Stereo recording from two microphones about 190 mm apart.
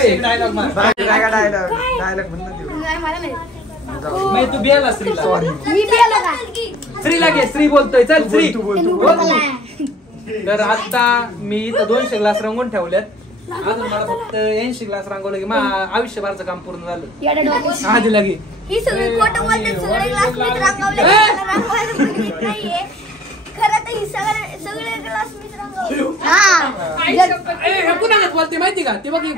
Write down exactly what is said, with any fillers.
एक डायलॉग मार काय डायलॉग डायलॉग म्हण ना तू नाही मला नाही मैं तू बेला श्रीला सॉरी मी बेला का श्रीला घे श्री बोलतोय चल श्री तू बोल तू बोल तर आता मी तर दोनशे ग्लास रंगवून ठेवल्यात अजून मला फक्त ऐंशी ग्लास रंगवलं की माझं आयुष्यभरचं काम पूर्ण झालं आधी लगे ही सगळी खोटं बोलते सगळे ग्लास मी रंगवले रंगवायला नाहीये खरं तर ही सगळे सगळे ग्लास मी रंगवले हा हे कुणालाच बोलते माहिती का ते बघ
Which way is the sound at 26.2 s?
5° right (ahead or behind).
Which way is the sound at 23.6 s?
5° left (ahead or behind).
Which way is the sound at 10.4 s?
5° left (ahead or behind).